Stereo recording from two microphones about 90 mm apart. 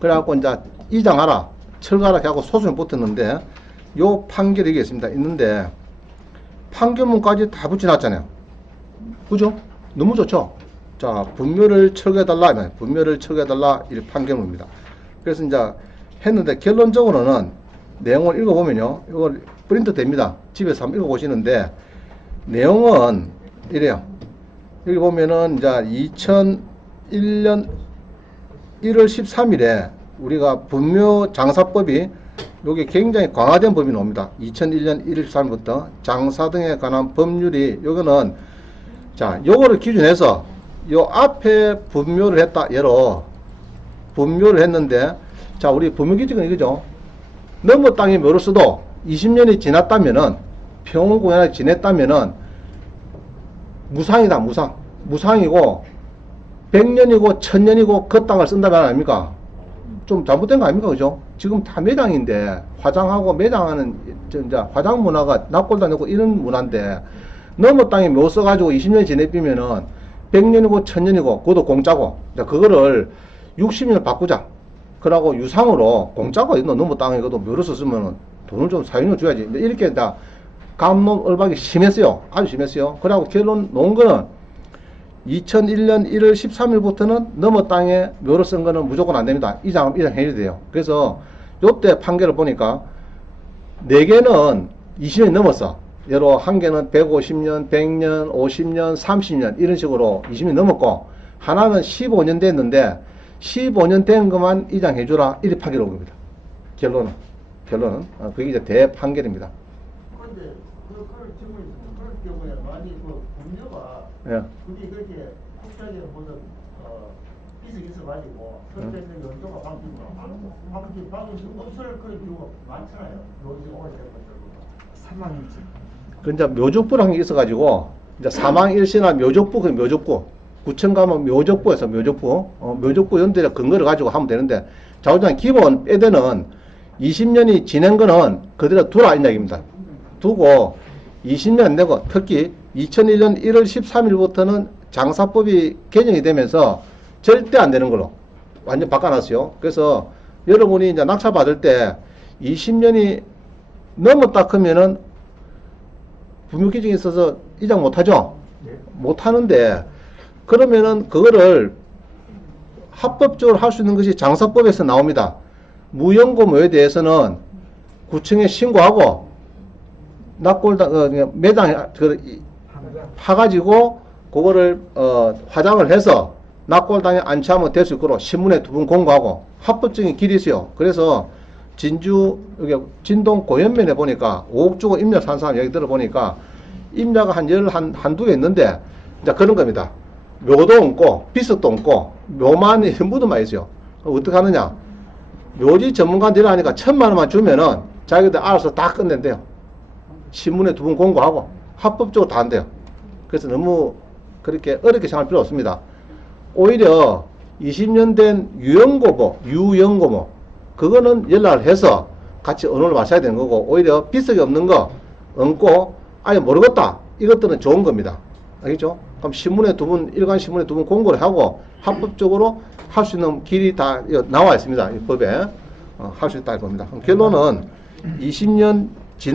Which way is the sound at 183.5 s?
10° right (ahead or behind).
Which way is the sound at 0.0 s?
5° right (ahead or behind).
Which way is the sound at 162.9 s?
Centre (ahead or behind).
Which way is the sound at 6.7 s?
Centre (ahead or behind).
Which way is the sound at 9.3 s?
5° right (ahead or behind).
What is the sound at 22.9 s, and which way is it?
A man's voice, centre (ahead or behind).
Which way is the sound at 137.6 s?
5° right (ahead or behind).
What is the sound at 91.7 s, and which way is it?
A man's voice, 10° right (ahead or behind).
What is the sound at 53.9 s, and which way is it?
A man's voice, 10° right (ahead or behind).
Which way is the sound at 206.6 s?
5° right (ahead or behind).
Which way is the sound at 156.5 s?
5° right (ahead or behind).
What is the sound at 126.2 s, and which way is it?
Speech, 5° right (ahead or behind).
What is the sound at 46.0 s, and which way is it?
Speech, 20° right (ahead or behind).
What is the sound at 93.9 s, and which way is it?
A man's voice, 10° right (ahead or behind).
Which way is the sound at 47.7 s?
5° right (ahead or behind).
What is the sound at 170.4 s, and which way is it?
A man's voice, 10° right (ahead or behind).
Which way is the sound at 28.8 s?
Centre (ahead or behind).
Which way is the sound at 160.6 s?
Centre (ahead or behind).